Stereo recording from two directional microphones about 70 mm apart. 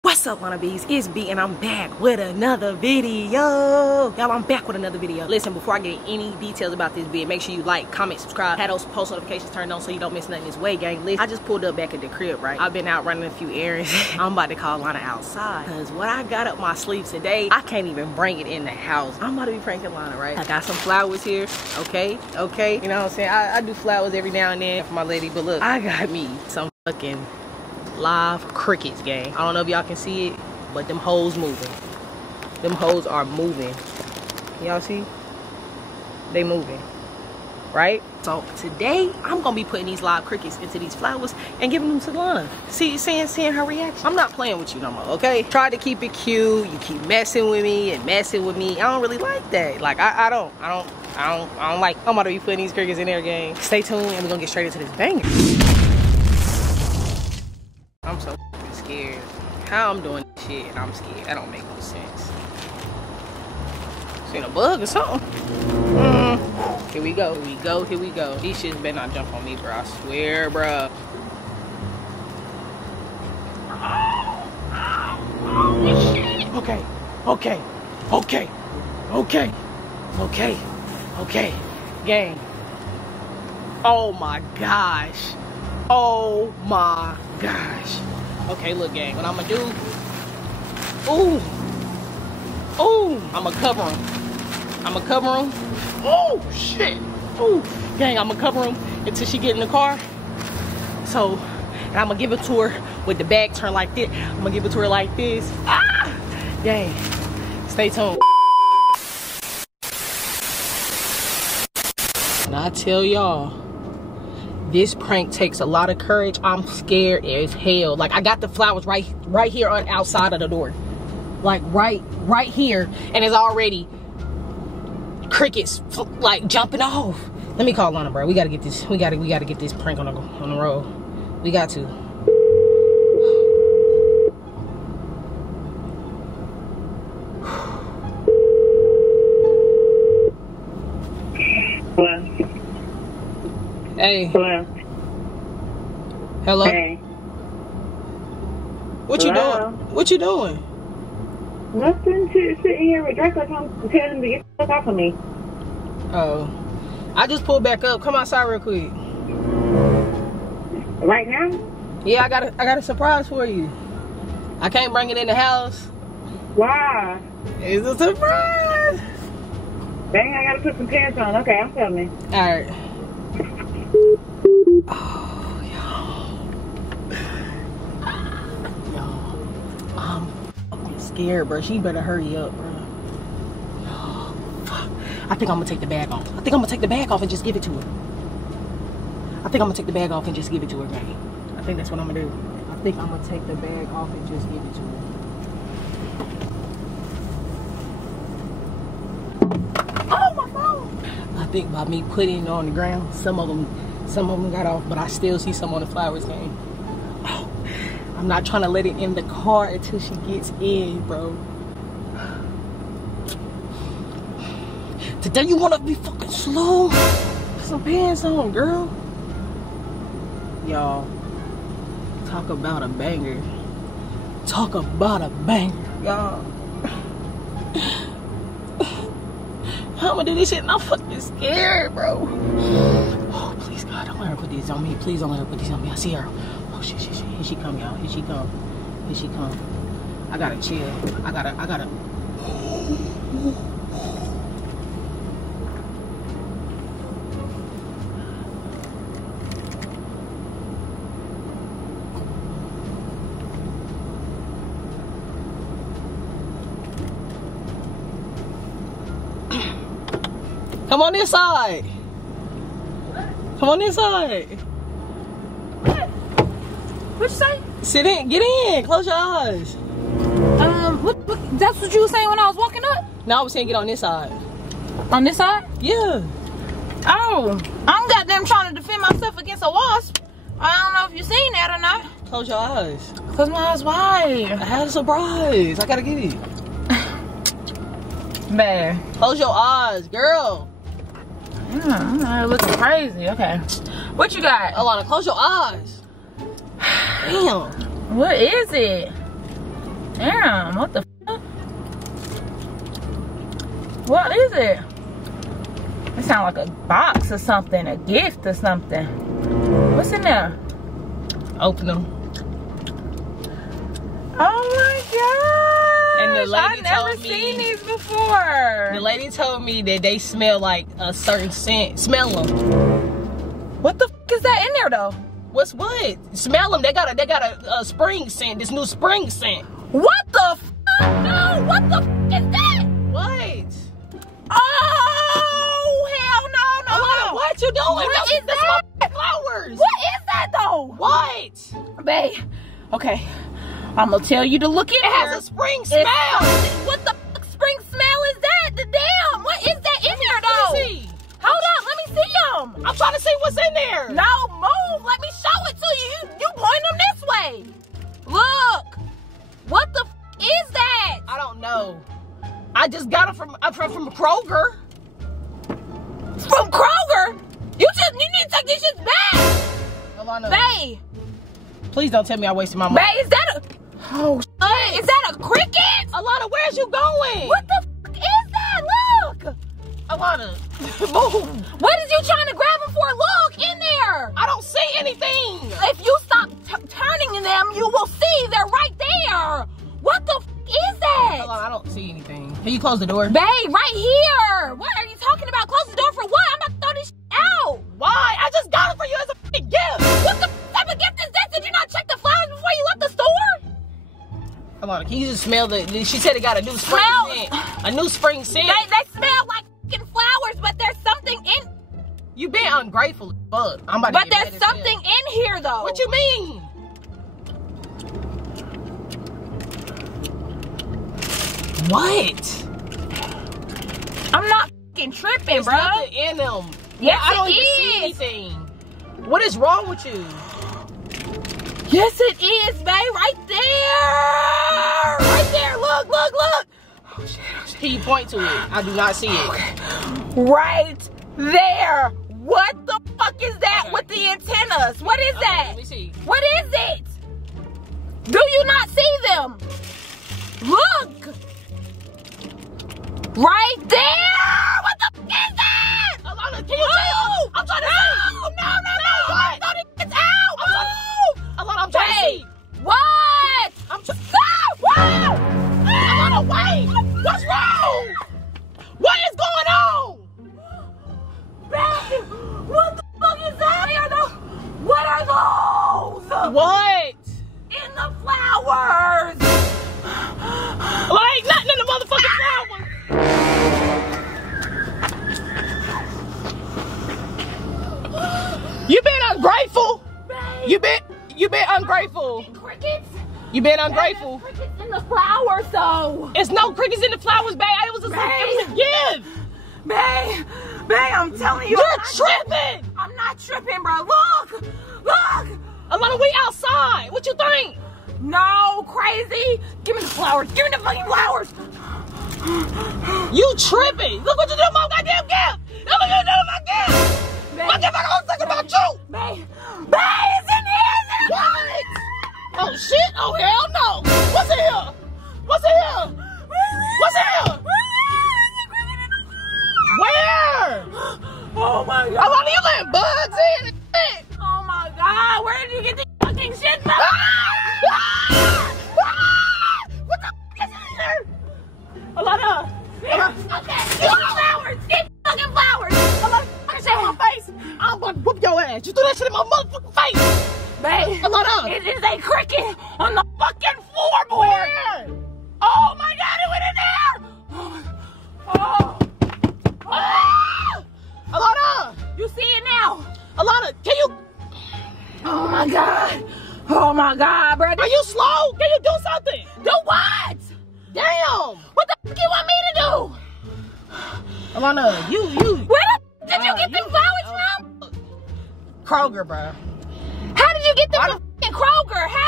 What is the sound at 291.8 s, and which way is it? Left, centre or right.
Speech, right.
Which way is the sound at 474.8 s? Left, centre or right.
Right.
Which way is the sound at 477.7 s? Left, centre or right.
Right.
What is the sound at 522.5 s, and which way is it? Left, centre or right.
Music, centre.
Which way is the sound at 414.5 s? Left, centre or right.
Right.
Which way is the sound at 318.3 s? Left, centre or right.
Centre.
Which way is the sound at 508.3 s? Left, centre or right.
Right.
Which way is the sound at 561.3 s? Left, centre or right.
Centre.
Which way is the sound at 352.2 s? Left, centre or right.
Right.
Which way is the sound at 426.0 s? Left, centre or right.
Centre.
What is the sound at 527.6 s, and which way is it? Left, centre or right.
Wail, right.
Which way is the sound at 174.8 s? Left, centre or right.
Centre.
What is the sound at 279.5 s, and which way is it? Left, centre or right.
Vehicle, centre.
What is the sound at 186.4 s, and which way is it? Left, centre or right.
Speech, centre.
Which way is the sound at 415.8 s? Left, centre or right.
Centre.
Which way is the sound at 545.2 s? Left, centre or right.
Right.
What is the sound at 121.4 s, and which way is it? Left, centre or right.
Speech, left.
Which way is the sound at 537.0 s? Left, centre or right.
Centre.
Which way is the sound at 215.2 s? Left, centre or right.
Centre.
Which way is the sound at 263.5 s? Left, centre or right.
Centre.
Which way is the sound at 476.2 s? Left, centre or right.
Right.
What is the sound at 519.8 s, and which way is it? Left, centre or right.
Screaming, right.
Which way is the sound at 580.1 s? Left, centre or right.
Centre.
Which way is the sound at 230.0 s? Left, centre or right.
Centre.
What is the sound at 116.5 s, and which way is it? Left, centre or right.
A woman's voice, centre.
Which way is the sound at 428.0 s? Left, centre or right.
Centre.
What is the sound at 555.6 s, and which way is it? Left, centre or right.
Music, right.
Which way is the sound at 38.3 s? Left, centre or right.
Centre.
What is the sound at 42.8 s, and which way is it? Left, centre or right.
A woman's voice, centre.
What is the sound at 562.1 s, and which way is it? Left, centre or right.
Music, right.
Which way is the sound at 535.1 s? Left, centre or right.
Right.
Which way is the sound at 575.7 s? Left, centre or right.
Right.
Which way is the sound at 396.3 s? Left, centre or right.
Centre.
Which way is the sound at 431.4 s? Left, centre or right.
Right.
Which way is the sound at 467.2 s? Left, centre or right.
Centre.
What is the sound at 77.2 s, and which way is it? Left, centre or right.
A woman's voice, centre.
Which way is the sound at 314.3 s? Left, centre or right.
Right.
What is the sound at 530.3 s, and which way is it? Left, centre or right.
Cat, centre.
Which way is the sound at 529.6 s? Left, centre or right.
Right.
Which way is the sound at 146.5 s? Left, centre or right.
Centre.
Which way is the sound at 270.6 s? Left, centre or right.
Right.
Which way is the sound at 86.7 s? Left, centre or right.
Left.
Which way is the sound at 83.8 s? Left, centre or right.
Centre.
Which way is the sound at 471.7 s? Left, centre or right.
Right.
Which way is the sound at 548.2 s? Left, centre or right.
Left.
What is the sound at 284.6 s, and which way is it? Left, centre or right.
Speech, centre.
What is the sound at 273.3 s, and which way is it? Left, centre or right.
Speech, centre.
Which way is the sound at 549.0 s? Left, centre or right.
Centre.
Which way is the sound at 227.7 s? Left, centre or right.
Centre.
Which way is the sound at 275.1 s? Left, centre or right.
Centre.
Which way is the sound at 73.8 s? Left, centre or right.
Left.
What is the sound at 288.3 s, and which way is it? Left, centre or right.
Speech, right.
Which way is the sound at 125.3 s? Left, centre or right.
Centre.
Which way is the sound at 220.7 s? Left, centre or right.
Left.